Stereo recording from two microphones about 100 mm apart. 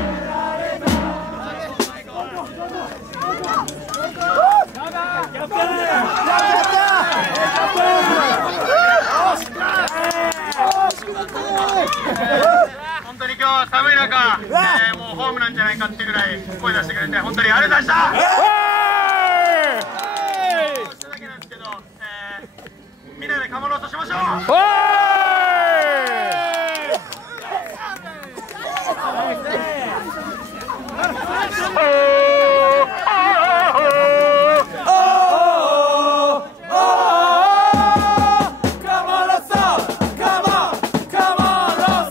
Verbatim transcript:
本当に今日は寒い中、えー、もうホームなんじゃないかっていうぐらい声出してくれて本当にありがとうございました。それだけなんですけど、えー、みんなでカモローとしましょう。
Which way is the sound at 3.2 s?
25° left (ahead or behind).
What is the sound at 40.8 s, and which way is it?
Music, 30° left (ahead or behind).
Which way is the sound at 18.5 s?
30° left (ahead or behind).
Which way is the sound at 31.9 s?
25° left (ahead or behind).